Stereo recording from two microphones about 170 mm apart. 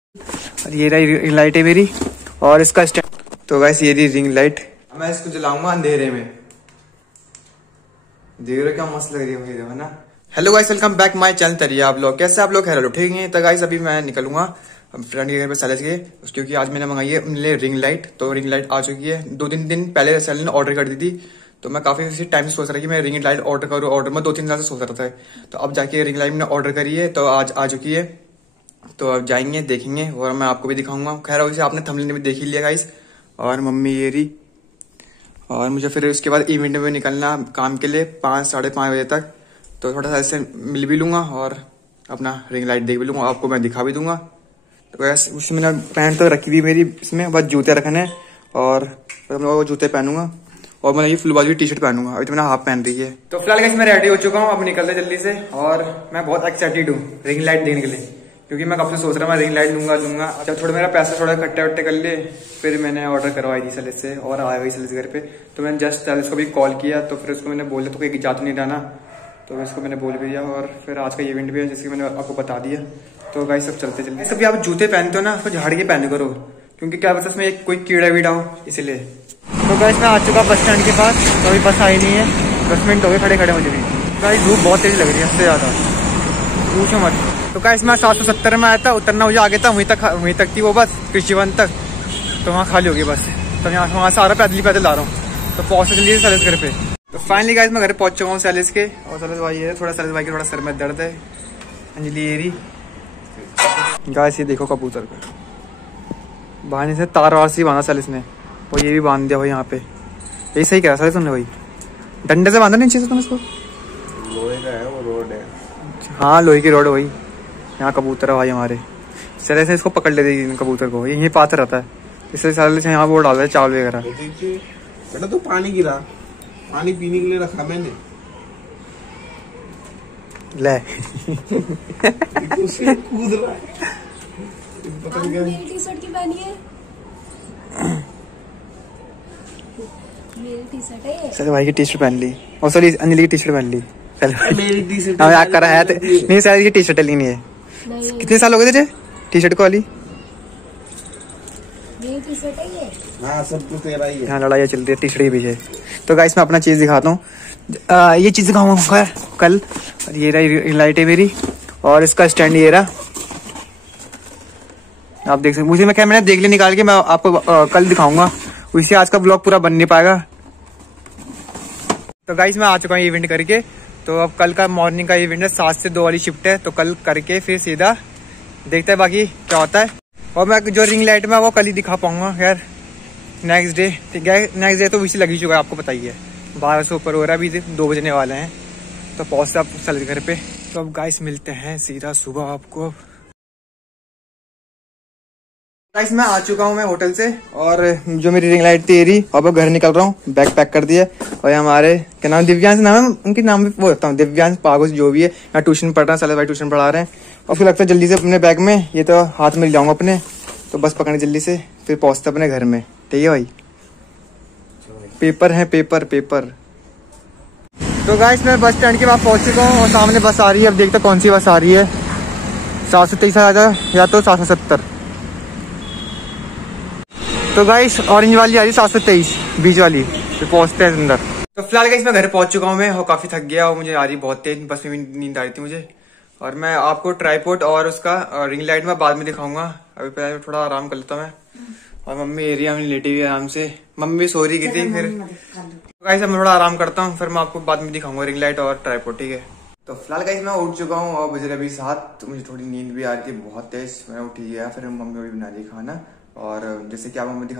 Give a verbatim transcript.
और ये रही रिंग लाइट है मेरी और इसका स्टैंड। तो गाइस ये रही रिंग लाइट, मैं इसको जलाऊंगा अंधेरे में। देख रहे हो क्या मस्त लग रही है ना। Hello guys, welcome back my channel तरिया आप लोग। कैसे आप लोग खैर ठीक हैं? तो गाइस अभी मैं निकलूंगा फ्रेंड के घर पे सैलेस के, क्योंकि आज मैंने मंगाई है रिंग लाइट। तो रिंग लाइट आ चुकी है, दो तीन दिन पहले सैलेस ने ऑर्डर कर दी थी। तो मैं काफी टाइम से सोच रहा कि मैं रिंग लाइट ऑर्डर करूँ, ऑर्डर में दो तीन साल से सोच रहा था। तो अब जाके रिंग लाइट मैंने ऑर्डर करी है, तो आज आ चुकी है। तो अब जाएंगे देखेंगे और मैं आपको भी दिखाऊंगा। खैर वैसे आपने थंबनेल में देख ही लिया गाइस। और मम्मी ये रही, और मुझे फिर उसके बाद इवेंट में निकलना काम के लिए पाँच साढ़े पाँच बजे तक। तो थोड़ा सा ऐसे मिल भी लूंगा और अपना रिंग लाइट देख भी लूंगा, आपको मैं दिखा भी दूंगा। तो वैसे उसमें मैंने पैंट तो रखी थी मेरी, इसमें बस जूते रखने और मैं वो जूते पहनूंगा और मैं ये फुल बाजू टी शर्ट पहनूंगा। अभी तो मैंने हाफ पहन रही है। तो फिलहाल गाइस मैं रेडी हो चुका हूँ, अब निकलते जल्दी से। और मैं बहुत एक्साइटेड हूँ रिंग लाइट देखने के लिए, क्योंकि मैं कब से सोच रहा मैं रिंग लाइट लूंगा लूंगा जब थोड़ा मेरा पैसा थोड़ा इकट्ठे वट्टे कर ले। फिर मैंने ऑर्डर करवाई थी सैलेस से और आया गई सैलेस घर पे। तो मैंने जस्ट सैलेस को भी कॉल किया, तो फिर उसको मैंने बोला तो कोई जात नहीं रहना, तो इसको मैंने बोल भी दिया। और फिर आज का इवेंट भी है जिसके मैंने आपको बता दिया। तो गाइस सब चलते चलते कभी आप जूते पहनते हो ना, उसको झाड़ के पहने करो, क्योंकि क्या पता उसमें एक कोई कीड़ा वीड़ा हो, इसलिए। तो गाइस मैं आ चुका बस स्टैंड के पास, तो अभी बस आई नहीं है, दस मिनट हो गए खड़े खड़े मुझे भी। गाइस धूप बहुत तेज लग रही है, सबसे ज्यादा पूछो मत। तो गाइस मैं सात सौ सत्तर में आया था, उतरना मुझे आगे था, वहीं तक वहीं तक थी वो बस कृषिवन तक। तो वहाँ खाली होगी बस, तो यहाँ वहाँ से आ रहा पैदल ही पैदल आ रहा हूँ। तो पहुँच चलिए सैलेस घर पे। तो फाइनली गाइस मैं घर पहुंच चुका हूँ सैलेस के। और सैलेस भाई है, थोड़ा सैलेस भाई के थोड़ा सर में दर्द है। अंजलि एरी गाइस ये देखो कबूतर को बांधने से तार वार से बांधा सैलेस ने, और ये भी बांध दिया भाई यहाँ पे। यही सही कह सैलेस तुमने भाई, डंडे से बांधा नीचे से तुमने इसको। लोहे का है वो, रोड है। हाँ लोहे की रोड है वही। यहाँ कबूतर है भाई हमारे, सैलेस से इसको पकड़ ले देगी कबूतर को, यही पास रहता है, इसलिए सैलेस यहाँ वो डालता है चावल वगैरह। बेटा तो पानी गिरा, पानी पीने के लिए रखा मैंने, ले कूद रहा है। पता नहीं क्या टी शर्ट की पहनी है, मेरी टी शर्ट है। चलो भाई की टी शर्ट पहन ली, और सॉरी अंजलि की टी शर्ट पहन ली। चलो मेरी टी शर्ट हाँ कर रहा है नहीं, शायद ये टी शर्ट लेनी है। कितने साल हो गए तुझे टी शर्ट को वाली? मेरी टी शर्ट है ये। हाँ सब कुछ तेरा ही है। हाँ लड़ाई चल रही है टी शर्ट के पीछे। तो गाइस मैं अपना चीज दिखाता हूँ, ये चीज दिखाऊंगा कल। और ये रही लाइट है मेरी और इसका स्टैंड ये रहा, आप देख सकते। मुझे मैं क्या मैंने देख लिया निकाल के, मैं आपको आ, कल दिखाऊंगा। उससे आज का ब्लॉग पूरा बन नहीं पाएगा। तो गाइस मैं आ चुका हूँ इवेंट करके। तो अब कल का मॉर्निंग का इवेंट है, सात से दो वाली शिफ्ट है। तो कल करके फिर सीधा देखते हैं बाकी क्या होता है। और मैं जो रिंग लाइट में वो कल ही दिखा पाऊंगा खैर नेक्स्ट डे। ठीक है नेक्स्ट डे तो इसी लगी चुका है, आपको बताइए बारह सौ ऊपर हो रहा है, अभी दो बजने वाले हैं। तो पहुंचते आप सैलेस घर पे। तो अब गाइस मिलते हैं सीधा सुबह आपको। गाइस मैं आ चुका हूँ मैं होटल से, और जो मेरी रिंग लाइट थी एरी, अब घर निकल रहा हूँ, बैग पैक कर दिया। और हमारे क्या नाम दिव्यांश नाम है, उनके नाम भी बोलता हूँ दिव्यांश पागोस जो भी है, यहाँ ट्यूशन पढ़ रहा है, सैलेस भाई ट्यूशन पढ़ा रहे हैं। और फिर लगता है जल्दी से अपने बैग में ये तो हाथ में ले जाऊंगा अपने, तो बस पकड़ने जल्दी से फिर पहुंचते अपने घर में। ठीक है भाई, पेपर है पेपर पेपर। तो गाइस मैं बस स्टैंड के पास पहुंच चुका हूँ और सामने बस आ रही है। अब देखते कौन सी बस आ रही है, सात सौ तेईस हजार या तो सात सौ सत्तर। तो गाइस ऑरेंज वाली आ रही है सात सौ तेईस, बीच वाली। फिर पहुंचते हैं अंदर। तो फिलहाल गाइस मैं घर पहुंच चुका हूँ मैं, और काफी थक गया और मुझे आ रही बहुत तेज, बस में नींद आ रही थी मुझे। और मैं आपको ट्राईपोड और उसका रिंग लाइट में बाद में दिखाऊंगा, अभी पहले थोड़ा आराम कर लेता मैं। और मम्मी एरिया में लेटी हुई आराम से, मम्मी सो रही की थी। फिर गाइस मैं थोड़ा आराम करता हूँ, फिर मैं आपको बाद में दिखाऊंगा रिंग लाइट और ट्राईपोड। ठीक है तो फिलहाल गाइस मैं उठ चुका हूँ और बज रहे अभी सात। तो मुझे थोड़ी नींद भी आ रही थी बहुत तेज, मैं उठ गया। फिर मम्मी भी बना दी खाना, और जैसे कि आप मम्मी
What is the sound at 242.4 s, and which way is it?
Speech, 30° right (ahead or behind).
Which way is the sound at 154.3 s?
10° right (ahead or behind).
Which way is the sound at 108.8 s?
10° right (ahead or behind).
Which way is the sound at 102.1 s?
5° left (ahead or behind).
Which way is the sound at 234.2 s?
10° right (ahead or behind).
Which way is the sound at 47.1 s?
10° right (ahead or behind).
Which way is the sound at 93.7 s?
10° right (ahead or behind).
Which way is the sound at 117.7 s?
5° right (ahead or behind).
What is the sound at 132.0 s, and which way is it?
A man's voice, 15° right (ahead or behind).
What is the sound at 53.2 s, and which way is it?
A man's voice, 10° right (ahead or behind).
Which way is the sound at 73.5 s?
10° right (ahead or behind).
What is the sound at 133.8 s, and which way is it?
Speech, 15° right (ahead or behind).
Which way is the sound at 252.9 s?
5° right (ahead or behind).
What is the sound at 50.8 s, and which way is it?
A man's voice, 35° right (ahead or behind).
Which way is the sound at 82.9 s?
10° right (ahead or behind).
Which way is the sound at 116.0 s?
15° right (ahead or behind).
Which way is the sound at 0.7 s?
15° right (ahead or behind).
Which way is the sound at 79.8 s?
10° right (ahead or behind).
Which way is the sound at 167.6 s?
15° right (ahead or behind).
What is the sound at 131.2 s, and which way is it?
Speech, 30° right (ahead or behind).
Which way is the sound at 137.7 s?
20° right (ahead or behind).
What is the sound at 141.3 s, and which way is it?
A man's voice, 20° right (ahead or behind).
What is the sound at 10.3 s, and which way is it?
A man's voice, 25° right (ahead or behind).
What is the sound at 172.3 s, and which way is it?
A man's voice, 10° right (ahead or behind).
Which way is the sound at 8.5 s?
10° right (ahead or behind).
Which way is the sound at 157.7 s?
Centre (ahead or behind).